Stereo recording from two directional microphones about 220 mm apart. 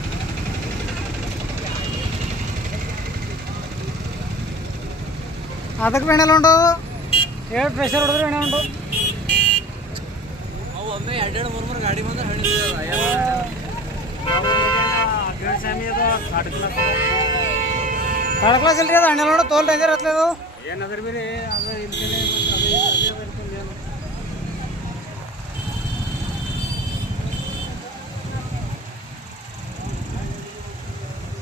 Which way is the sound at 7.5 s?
Centre (ahead or behind).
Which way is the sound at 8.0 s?
10° right (ahead or behind).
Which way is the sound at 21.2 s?
50° left (ahead or behind).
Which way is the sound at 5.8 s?
15° left (ahead or behind).